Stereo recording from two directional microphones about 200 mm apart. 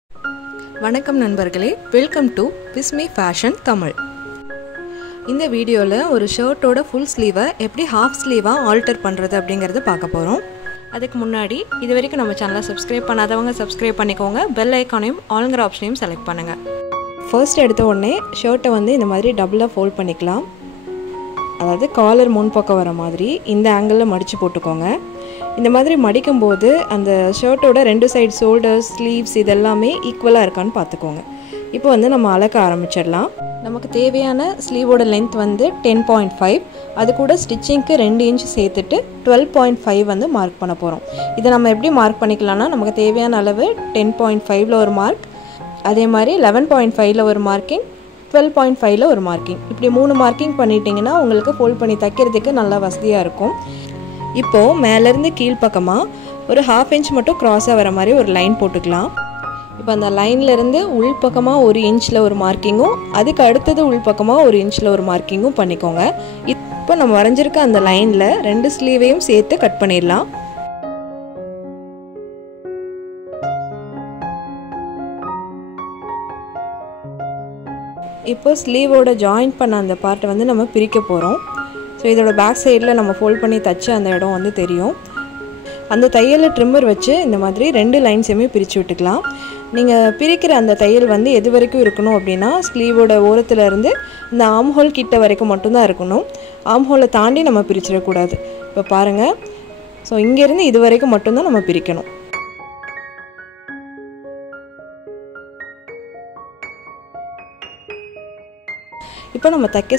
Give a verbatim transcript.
வணக்கம் நண்பர்களே, welcome to விஸ்மி fashion Tamil. இந்த வீடியோவில் ஒரு ஷர்ட்டோட ஃபுல் ஸ்லீவை எப்படி ஹாஃப் ஸ்லீவாக ஆல்டர் பண்ணுறது அப்படிங்கிறத பார்க்க போகிறோம். அதுக்கு முன்னாடி இது வரைக்கும் நம்ம சேனலை சப்ஸ்கிரைப் பண்ணாதவங்க சப்ஸ்கிரைப் பண்ணிக்கோங்க. பெல் ஐக்கானையும் ஆளுங்கிற ஆப்ஷனையும் செலக்ட் பண்ணுங்கள். ஃபர்ஸ்ட் எடுத்த உடனே ஷர்ட்டை வந்து இந்த மாதிரி டபுளாக ஃபோல்ட் பண்ணிக்கலாம். அதாவது காலர் முன் பக்கம் வர மாதிரி இந்த ஆங்கிளில் மடித்து போட்டுக்கோங்க. இந்த மாதிரி மடிக்கும்போது அந்த ஷர்ட்டோட ரெண்டு சைடு ஷோல்டர்ஸ், ஸ்லீவ்ஸ் இதெல்லாமே ஈக்குவலாக இருக்கான்னு பார்த்துக்கோங்க. இப்போ வந்து நம்ம அளக்க ஆரம்பிச்சிடலாம். நமக்கு தேவையான ஸ்லீவோட லென்த் வந்து டென் பாயிண்ட் ஃபைவ். அது கூட ஸ்டிச்சிங்க்கு ரெண்டு இன்ச் சேர்த்துட்டு டுவெல் பாயிண்ட் ஃபைவ் வந்து மார்க் பண்ண போகிறோம். இதை நம்ம எப்படி மார்க் பண்ணிக்கலாம்னா, நமக்கு தேவையான அளவு டென் பாயிண்ட் ஃபைவ்ல ஒரு மார்க், அதே மாதிரி லெவன் பாயிண்ட் ஃபைவ்ல ஒரு மார்க்கிங், டுவெல் பாயிண்ட் ஃபைவ்ல ஒரு மார்க்கிங், இப்படி மூணு மார்க்கிங் பண்ணிட்டீங்கன்னா உங்களுக்கு ஃபோல்ட் பண்ணி தைக்கிறதுக்கு நல்லா வசதியாக இருக்கும். இப்போது மேலேருந்து கீழ்ப்பக்கமாக ஒரு ஹாஃப் இன்ச் மட்டும் க்ராஸாக வர மாதிரி ஒரு லைன் போட்டுக்கலாம். இப்போ அந்த லைன்லேருந்து உள்பக்கமாக ஒரு இன்ச்சில் ஒரு மார்க்கிங்கும், அதுக்கு அடுத்தது உள்பக்கமாக ஒரு இன்ச்சில் ஒரு மார்க்கிங்கும் பண்ணிக்கோங்க. இப்போ நம்ம வரைஞ்சிருக்க அந்த லைனில் ரெண்டு ஸ்லீவையும் சேர்த்து கட் பண்ணிடலாம். இப்போ ஸ்லீவோட ஜாயின் பண்ண அந்த பார்ட்டை வந்து நம்ம பிரிக்க போகிறோம். ஸோ இதோட பேக் சைடில் நம்ம ஃபோல்ட் பண்ணி தைச்ச அந்த இடம் வந்து தெரியும். அந்த தையலில் ட்ரிம்மர் வச்சு இந்த மாதிரி ரெண்டு லைன்ஸையுமே பிரித்து விட்டுக்கலாம். நீங்கள் பிரிக்கிற அந்த தையல் வந்து எது வரைக்கும் இருக்கணும் அப்படின்னா, ஸ்லீவோட ஓரத்தில் இருந்து இந்த ஆம்ஹோல் கிட்ட வரைக்கும் மட்டும்தான் இருக்கணும். ஆம்ஹோலை தாண்டி நம்ம பிரிச்சிடக்கூடாது. இப்போ பாருங்கள், ஸோ இங்கேருந்து இது வரைக்கும் மட்டும்தான் நம்ம பிரிக்கணும். இப்போ நம்ம தைக்க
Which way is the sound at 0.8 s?
50° left (ahead or behind).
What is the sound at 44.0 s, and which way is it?
A woman's voice, 25° left (ahead or behind).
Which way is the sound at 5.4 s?
40° left (ahead or behind).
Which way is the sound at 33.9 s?
20° left (ahead or behind).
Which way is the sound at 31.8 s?
35° left (ahead or behind).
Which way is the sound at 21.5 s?
30° left (ahead or behind).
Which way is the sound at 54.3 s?
40° left (ahead or behind).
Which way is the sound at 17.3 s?
35° left (ahead or behind).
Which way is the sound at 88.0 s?
35° left (ahead or behind).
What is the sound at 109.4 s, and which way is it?
Speech, 25° left (ahead or behind).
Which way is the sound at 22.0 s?
30° left (ahead or behind).